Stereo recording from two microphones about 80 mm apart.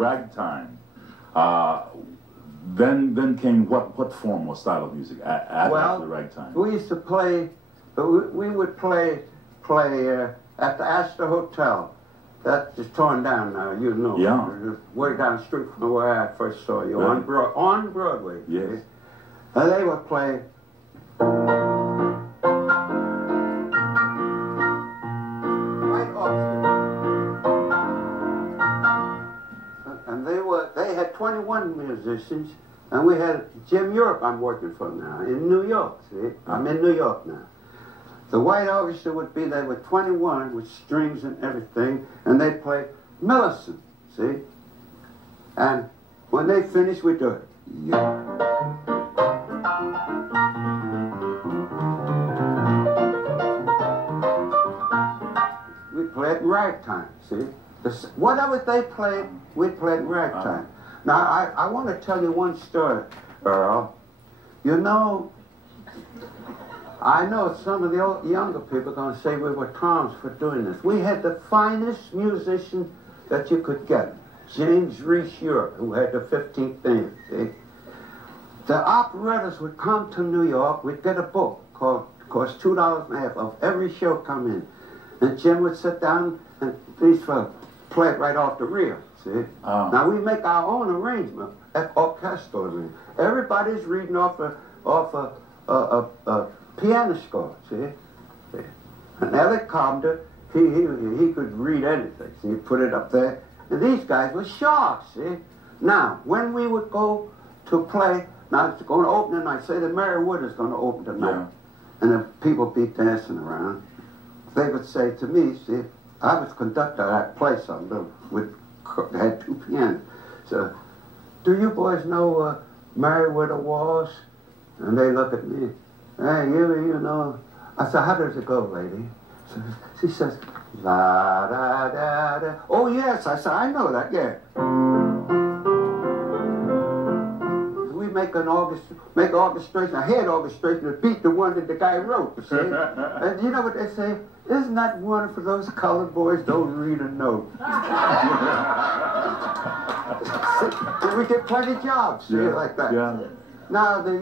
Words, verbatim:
Ragtime. Uh, then then came what what form or style of music after well, the ragtime? We used to play, we, we would play play uh, at the Astor Hotel. That is torn down now, you know. Yeah. Way down the street from where I first saw you, right. on, Bro on Broadway. Yes. And they would play. Right off. And they were, they had twenty-one musicians, and we had Jim Europe I'm working for now, in New York, see? I'm in New York now. The white orchestra would be there with twenty-one, with strings and everything, and they'd play Millicent, see? And when they finished, we'd do it. Yeah. We played ragtime, see? This, whatever they played, we played ragtime. Now, I, I want to tell you one story, Earl. You know, I know some of the old, younger people are going to say we were Toms for doing this. We had the finest musician that you could get, James Reese Europe, who had the fifteenth name, see? The operettas would come to New York. We'd get a book called, cost two dollars and a half of every show come in. And Jim would sit down and these fellas play it right off the reel, see? Oh. Now we make our own arrangement, orchestral arrangement. Everybody's reading off a, off a, a, a, a piano score, see? see? And Elliot Carpenter, he, he, he could read anything, so he put it up there. And these guys were sharks, see? Now, when we would go to play, now it's going to open tonight, say the Mary Wood is going to open tonight, yeah. and the people be dancing around, they would say to me, see, I was conductor, I'd play something, with, had two pianos. So, do you boys know uh, Mary Wood Walsh? And they look at me, hey, you, you know. I said, how does it go, lady? So she says, la da da da. Oh, yes, I said, I know that, yeah. We make an orchestra, make orchestration, a head orchestration to beat the one that the guy wrote, you see? And you know what they say? Isn't that wonderful? Those colored boys don't read a note. We get plenty of jobs, see, yeah, like that. Yeah. Now, the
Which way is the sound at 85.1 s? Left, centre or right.
Right.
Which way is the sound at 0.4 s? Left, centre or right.
Right.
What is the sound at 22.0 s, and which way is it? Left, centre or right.
Music, right.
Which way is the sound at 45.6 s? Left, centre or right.
Right.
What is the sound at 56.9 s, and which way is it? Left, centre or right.
Speech, right.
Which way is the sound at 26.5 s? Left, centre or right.
Right.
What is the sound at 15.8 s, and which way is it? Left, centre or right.
Speech, right.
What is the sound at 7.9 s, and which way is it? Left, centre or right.
Speech, right.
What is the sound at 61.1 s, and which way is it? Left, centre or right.
Speech, right.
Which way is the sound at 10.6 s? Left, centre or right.
Right.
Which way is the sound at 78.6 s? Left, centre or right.
Right.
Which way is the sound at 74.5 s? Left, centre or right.
Right.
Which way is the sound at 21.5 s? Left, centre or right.
Centre.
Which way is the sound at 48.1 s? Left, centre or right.
Right.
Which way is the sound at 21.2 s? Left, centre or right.
Right.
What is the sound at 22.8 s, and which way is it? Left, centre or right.
Piano, right.